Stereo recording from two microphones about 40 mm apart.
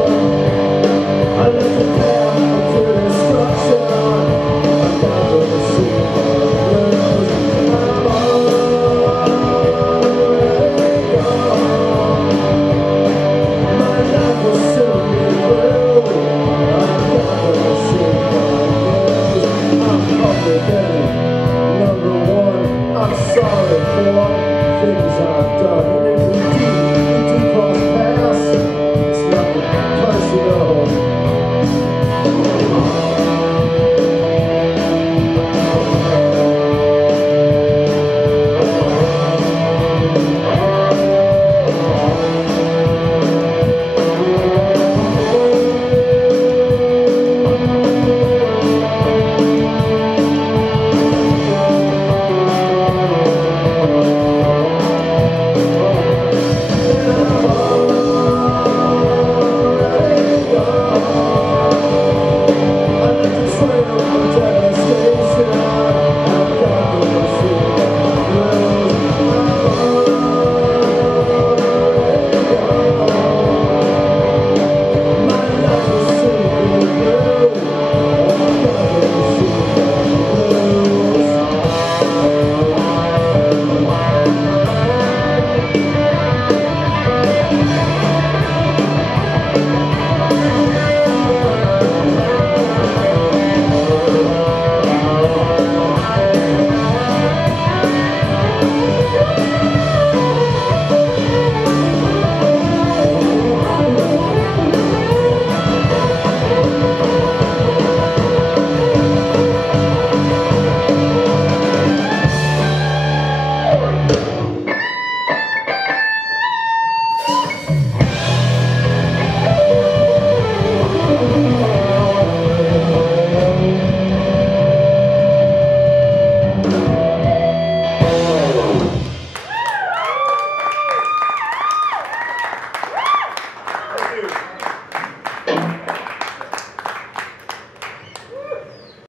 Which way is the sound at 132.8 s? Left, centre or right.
Right.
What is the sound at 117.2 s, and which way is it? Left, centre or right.
Music, right.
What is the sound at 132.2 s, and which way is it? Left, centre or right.
Applause, right.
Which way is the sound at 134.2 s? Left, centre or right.
Right.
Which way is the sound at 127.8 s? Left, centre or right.
Centre.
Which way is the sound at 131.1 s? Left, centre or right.
Right.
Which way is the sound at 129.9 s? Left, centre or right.
Right.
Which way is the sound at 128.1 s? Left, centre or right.
Centre.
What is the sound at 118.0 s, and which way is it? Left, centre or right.
Music, centre.